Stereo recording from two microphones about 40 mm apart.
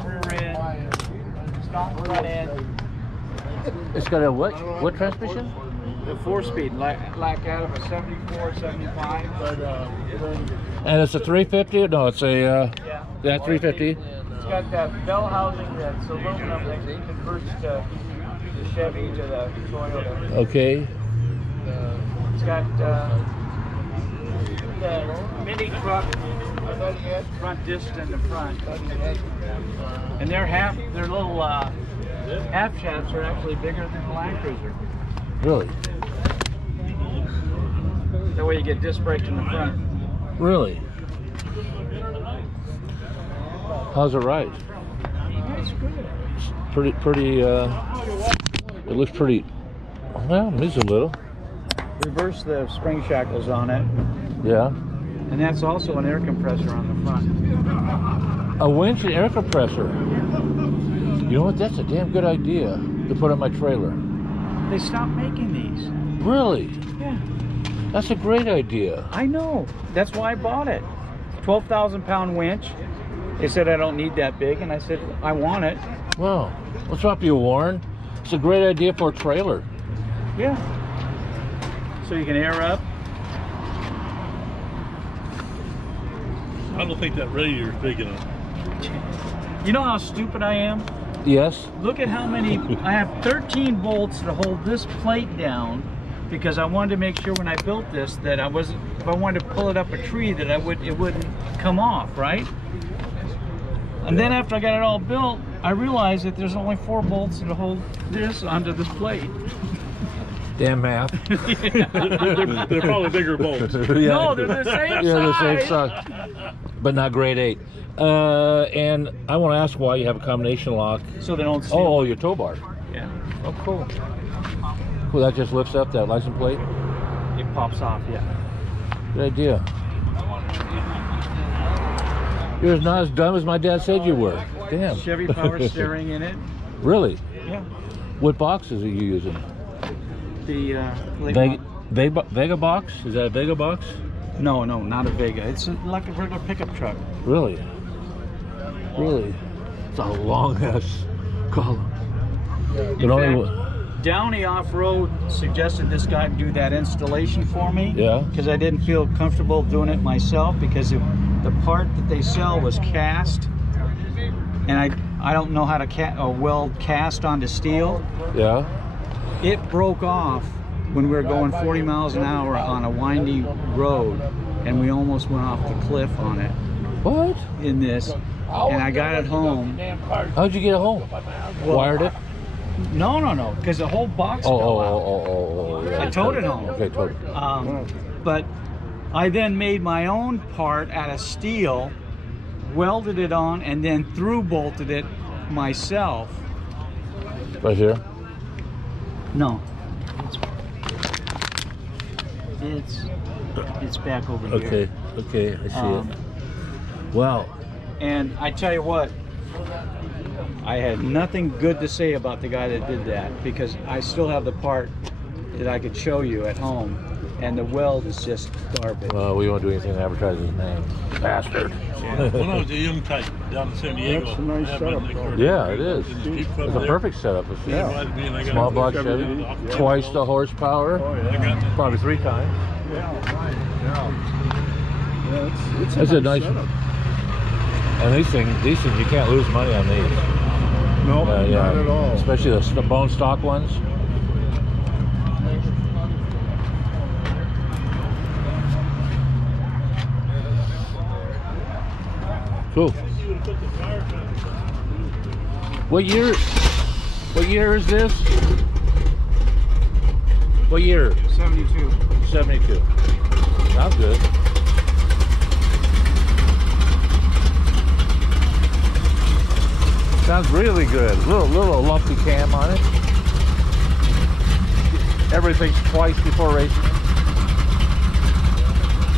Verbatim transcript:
rear end, stop front end. It's got a what? What transmission? The four-speed, like like out of a seventy-four, seventy-five. But, uh, and it's a three fifty? No, it's a uh, yeah, yeah three fifty. It's got that bell housing that's aluminum that converts to the Chevy to the Toyota. Okay. Uh, it's got uh, the mini truck front disc in the front, and their half, their little uh, half shafts are actually bigger than the Land Cruiser. Really? That way you get disc brakes in the front. Really? How's it ride? It's good. It's pretty, pretty, uh, it looks pretty, well, it moves a little. Reverse the spring shackles on it. Yeah. And that's also an air compressor on the front. A winch and air compressor. You know what, that's a damn good idea to put on my trailer. They stopped making these. Really? Yeah. That's a great idea. I know. That's why I bought it. twelve thousand pound winch. They said I don't need that big, and I said I want it. Well, what's up, you Warren? It's a great idea for a trailer. Yeah. So you can air up. I don't think that radiator is big enough. You know how stupid I am? Yes. Look at how many, I have thirteen bolts to hold this plate down because I wanted to make sure when I built this that I wasn't, if I wanted to pull it up a tree that I would, it wouldn't come off, right? And then after I got it all built, I realized that there's only four bolts to hold this onto this plate. Damn math. they're, they're probably bigger bolts. Yeah. No, they're the same yeah, size. the same size. But not grade eight. Uh, and I want to ask why you have a combination lock. So they don't seal. Oh, your tow bar. Yeah. Oh, cool. Cool, that just lifts up that license plate? It pops off, yeah. Good idea. You're not as dumb as my dad said you were. Damn. Chevy power steering in it. Really? Yeah. What boxes are you using? The uh, Vega, Vega, Vega box? Is that a Vega box? No, no, not a Vega. It's like a regular pickup truck. Really? Really? It's a long ass column. In fact, Downey Off-Road suggested this guy do that installation for me. Yeah. Because I didn't feel comfortable doing it myself because it, the part that they sell was cast, and I I don't know how to ca uh, weld cast onto steel. Yeah. It broke off when we were going forty miles an hour on a windy road, and we almost went off the cliff on it. What? In this, and I got it home. How'd you get it home? Well, wired it? No, no, no, because the whole box oh, fell oh, out. Oh, oh, oh, oh, yeah. I towed it home. Okay, towed it. Um, but I then made my own part out of steel, welded it on, and then through bolted it myself. Right here? No. It's it's back over here. Okay, okay, I see um, it. Wow. And I tell you what, I had nothing good to say about the guy that did that because I still have the part that I could show you at home, and the weld is just garbage. Well, we won't do anything to advertise his name. Bastard. Yeah. When I was a young type down in San Diego, that's a nice setup. Yeah, it is. It's a perfect setup. It's yeah. Small block Chevy, yeah. Twice the horsepower, oh, yeah. Probably three times. Yeah, right. Yeah. Yeah, it's, it's a that's nice a nice setup. And these things, these things, you can't lose money on these. No, nope, uh, yeah. Not at all. Especially the, the bone stock ones. Cool. What year? What year is this? What year? seventy-two. seventy-two. Sounds good. Sounds really good. Little little lumpy cam on it. Everything's twice before racing.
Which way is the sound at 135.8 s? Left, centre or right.
Right.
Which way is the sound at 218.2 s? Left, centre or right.
Centre.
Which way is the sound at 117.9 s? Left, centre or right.
Right.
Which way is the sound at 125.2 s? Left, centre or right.
Left.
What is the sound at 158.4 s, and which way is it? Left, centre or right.
Speech, centre.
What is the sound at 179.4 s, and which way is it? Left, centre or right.
Speech, right.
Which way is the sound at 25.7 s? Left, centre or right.
Right.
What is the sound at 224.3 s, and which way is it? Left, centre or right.
Speech, right.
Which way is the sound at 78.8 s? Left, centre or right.
Centre.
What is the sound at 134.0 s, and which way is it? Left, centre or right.
Speech, right.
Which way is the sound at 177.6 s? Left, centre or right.
Centre.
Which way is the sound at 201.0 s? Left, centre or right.
Centre.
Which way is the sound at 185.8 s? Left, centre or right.
Right.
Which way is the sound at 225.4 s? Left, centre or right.
Left.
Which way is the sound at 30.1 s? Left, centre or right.
Right.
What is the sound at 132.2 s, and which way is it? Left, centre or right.
Basketball bounce, right.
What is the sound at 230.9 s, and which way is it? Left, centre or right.
Speech, centre.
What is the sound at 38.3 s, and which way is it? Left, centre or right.
Speech, right.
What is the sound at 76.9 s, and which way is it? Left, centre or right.
Speech, left.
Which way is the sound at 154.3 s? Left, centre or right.
Right.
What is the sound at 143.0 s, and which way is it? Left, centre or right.
Speech, right.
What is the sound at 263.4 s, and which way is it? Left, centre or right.
Vehicle, centre.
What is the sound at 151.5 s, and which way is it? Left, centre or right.
A man's voice, centre.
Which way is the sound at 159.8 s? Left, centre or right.
Right.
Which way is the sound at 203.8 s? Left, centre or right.
Right.